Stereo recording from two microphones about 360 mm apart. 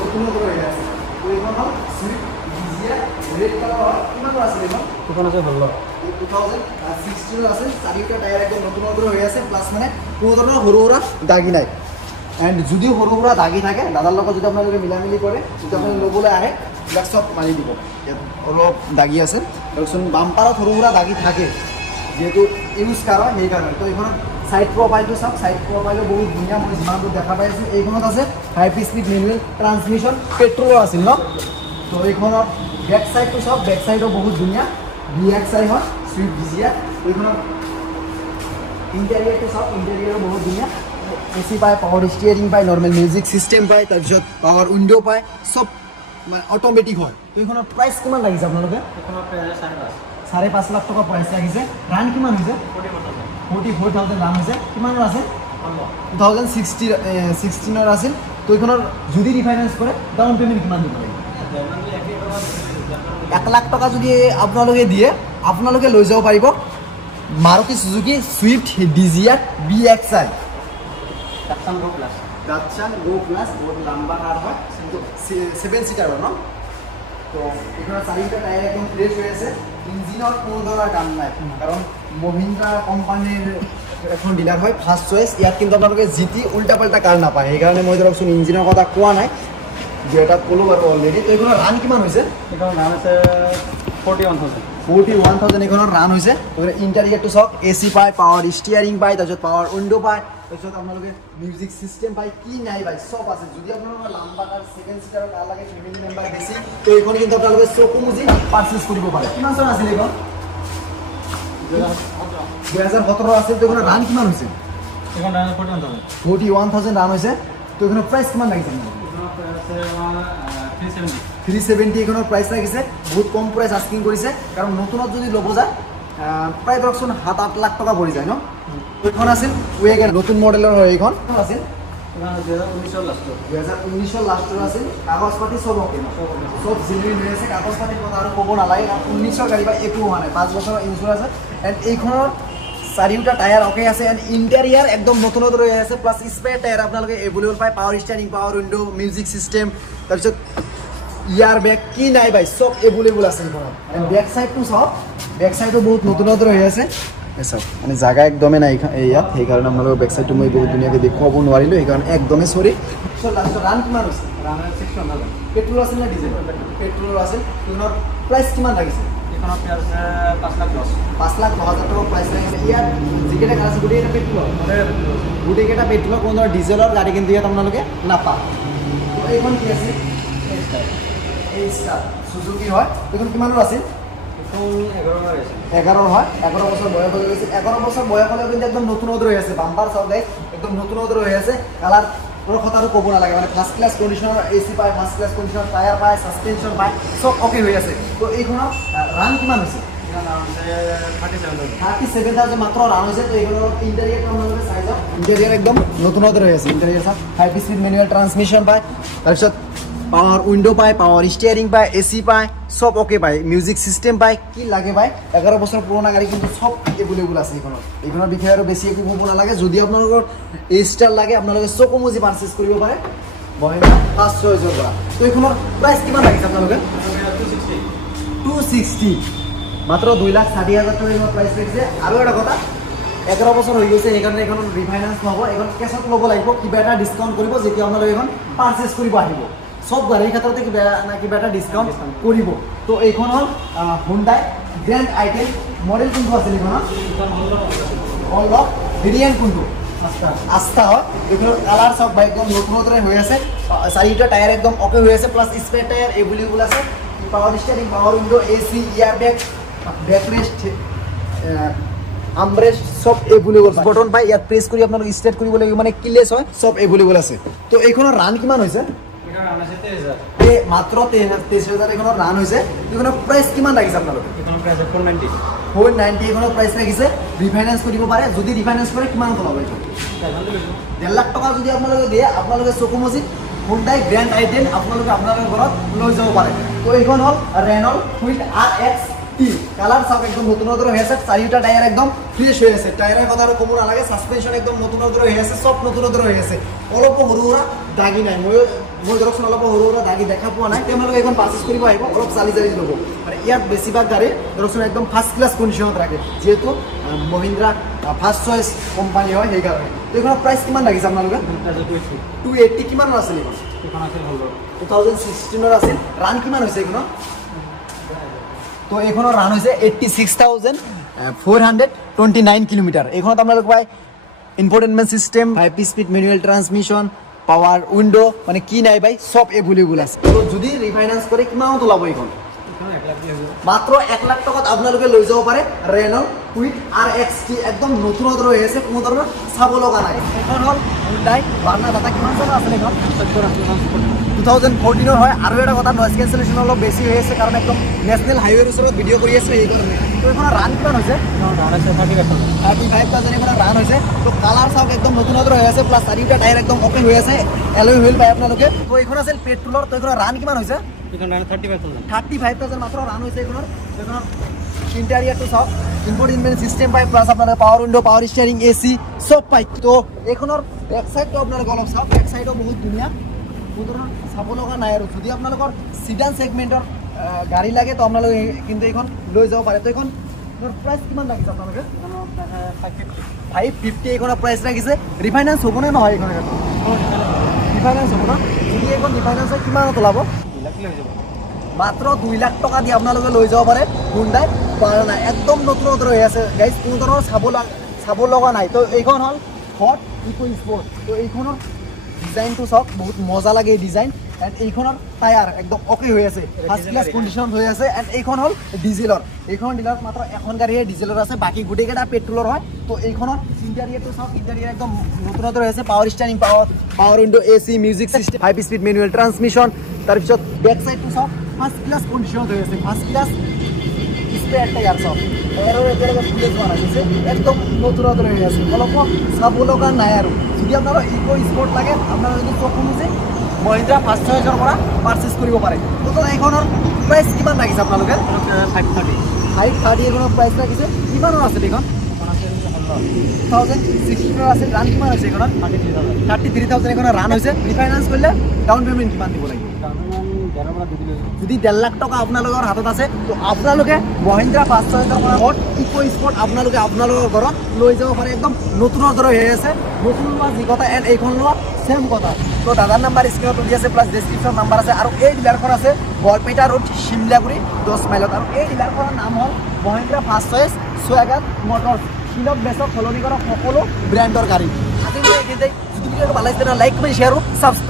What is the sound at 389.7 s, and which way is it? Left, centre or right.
Speech, centre.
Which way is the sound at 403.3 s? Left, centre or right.
Centre.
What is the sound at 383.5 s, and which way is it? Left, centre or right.
Speech, centre.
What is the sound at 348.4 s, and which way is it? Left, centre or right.
Speech, right.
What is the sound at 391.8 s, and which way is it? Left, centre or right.
Speech, centre.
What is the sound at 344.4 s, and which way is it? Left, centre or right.
Speech, centre.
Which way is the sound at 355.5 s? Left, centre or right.
Centre.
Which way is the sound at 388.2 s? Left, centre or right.
Left.